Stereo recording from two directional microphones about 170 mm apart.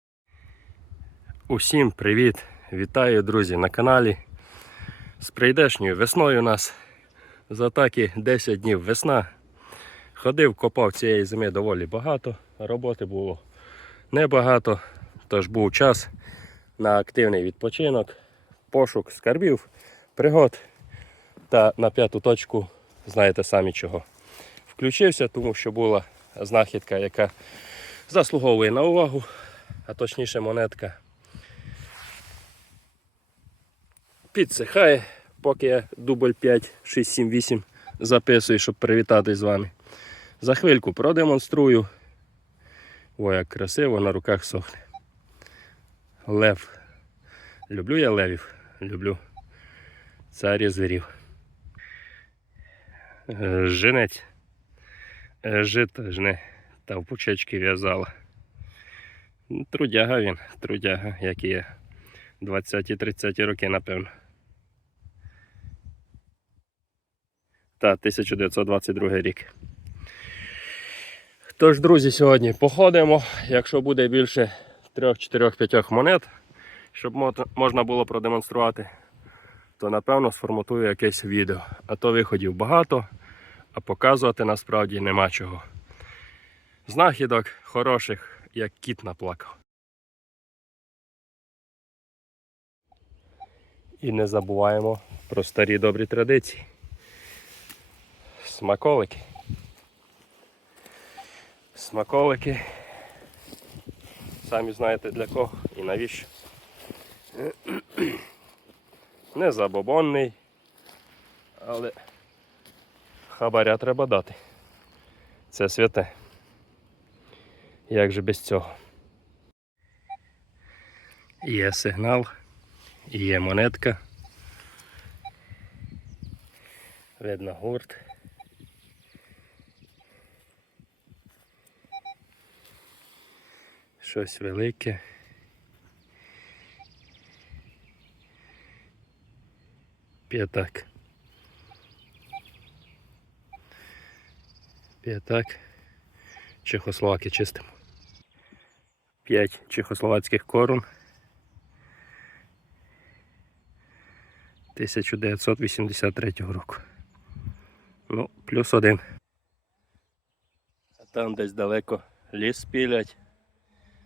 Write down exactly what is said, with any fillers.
Усім привіт! Вітаю, друзі, на каналі. З прийдешньою весною у нас за такі десять днів весна. Ходив, копав цієї зими доволі багато, роботи було небагато, тож був час на активний відпочинок, пошук скарбів, пригод та на п'яту точку, знаєте самі чого. Включився, тому що була знахідка, яка заслуговує на увагу, а точніше монетка. Підсихає, поки я дубль п'ять шість сім вісім записую, щоб привітатись з вами. За хвильку продемонструю. Ой, як красиво, на руках сохне. Лев. Люблю я левів. Люблю. Царі звірів. Женець. Жито жне та в пучечки в'язала. Трудяга він, трудяга, як і є. двадцяті-тридцяті роки, напевно. Та, тисяча дев'ятсот двадцять другий рік. Тож, друзі, сьогодні походимо. Якщо буде більше трьох-чотирьох-п'ятьох монет, щоб можна було продемонструвати, то, напевно, сформатую якесь відео. А то виходів багато, а показувати насправді нема чого. Знахідок хороших, як кіт наплакав. І не забуваємо про старі добрі традиції. Смаколики. Смаколики. Самі знаєте для кого і навіщо. Не забобонний, але хабаря треба дати. Це святе. Як же без цього? Є сигнал. Є монетка. Видно гурт. Щось велике. П'ятак. П'ятак. Чехословаки чистимо. П'ять чехословацьких корун. тисяча дев'ятсот вісімдесят третього року. Ну, плюс один. А там десь далеко ліс пілять.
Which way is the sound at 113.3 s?
10° left (ahead or behind).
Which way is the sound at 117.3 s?
10° left (ahead or behind).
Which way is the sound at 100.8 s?
Centre (ahead or behind).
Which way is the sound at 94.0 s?
15° left (ahead or behind).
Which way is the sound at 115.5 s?
5° left (ahead or behind).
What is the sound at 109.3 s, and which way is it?
Speech, centre (ahead or behind).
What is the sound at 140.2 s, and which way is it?
Speech, 15° left (ahead or behind).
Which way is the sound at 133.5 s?
15° left (ahead or behind).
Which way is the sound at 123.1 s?
20° left (ahead or behind).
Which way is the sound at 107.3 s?
Centre (ahead or behind).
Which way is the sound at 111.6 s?
5° left (ahead or behind).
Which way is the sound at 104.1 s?
5° left (ahead or behind).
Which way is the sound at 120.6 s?
15° left (ahead or behind).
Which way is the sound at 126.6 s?
10° left (ahead or behind).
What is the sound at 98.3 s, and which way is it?
Speech, 10° left (ahead or behind).